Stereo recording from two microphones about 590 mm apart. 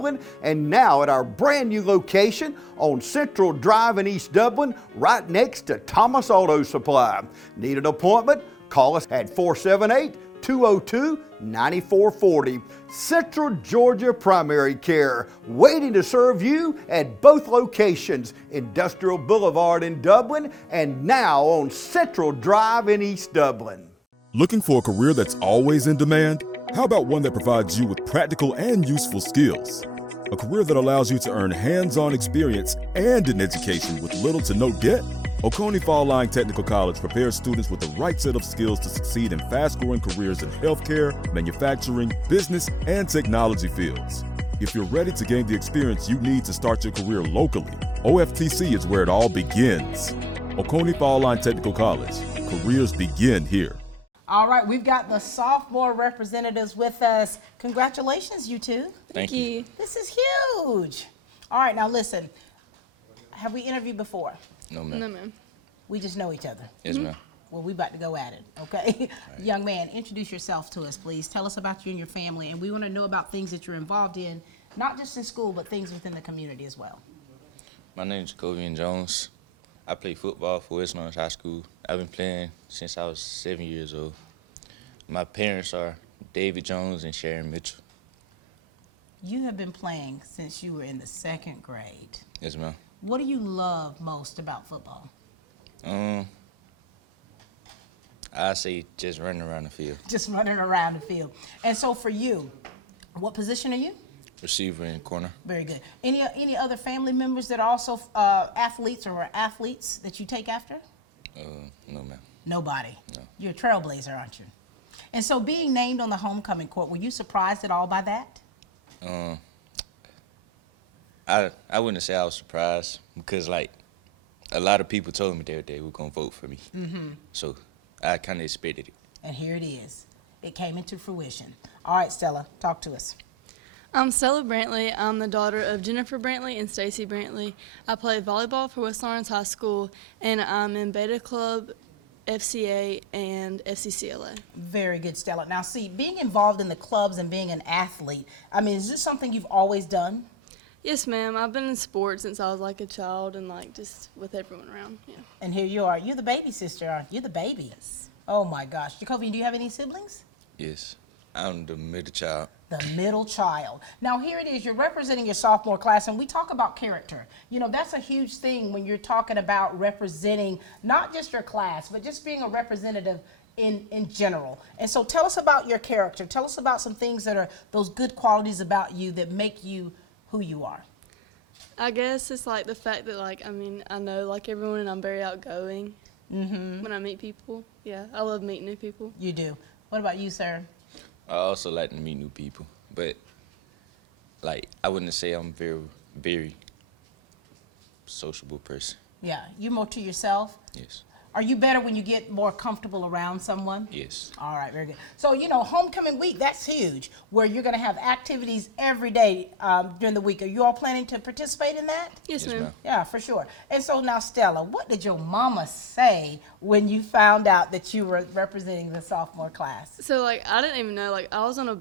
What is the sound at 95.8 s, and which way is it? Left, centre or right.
Speech, right.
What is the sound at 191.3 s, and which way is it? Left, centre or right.
Speech, right.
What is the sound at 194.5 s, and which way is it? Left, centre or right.
Speech, right.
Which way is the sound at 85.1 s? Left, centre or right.
Right.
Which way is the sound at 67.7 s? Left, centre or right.
Left.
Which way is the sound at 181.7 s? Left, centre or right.
Right.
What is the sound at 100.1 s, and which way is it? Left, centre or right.
A woman's voice, left.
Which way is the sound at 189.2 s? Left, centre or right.
Left.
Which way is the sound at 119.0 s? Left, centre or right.
Right.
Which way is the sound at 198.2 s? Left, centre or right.
Right.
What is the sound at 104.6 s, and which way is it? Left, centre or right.
Speech, right.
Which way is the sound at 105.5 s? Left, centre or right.
Left.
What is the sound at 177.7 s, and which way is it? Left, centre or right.
A woman's voice, left.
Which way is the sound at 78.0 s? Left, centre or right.
Right.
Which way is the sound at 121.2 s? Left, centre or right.
Right.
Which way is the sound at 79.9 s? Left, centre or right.
Right.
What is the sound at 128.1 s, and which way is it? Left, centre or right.
Speech, right.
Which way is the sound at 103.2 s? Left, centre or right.
Left.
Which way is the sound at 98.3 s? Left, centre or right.
Right.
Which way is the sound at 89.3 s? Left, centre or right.
Left.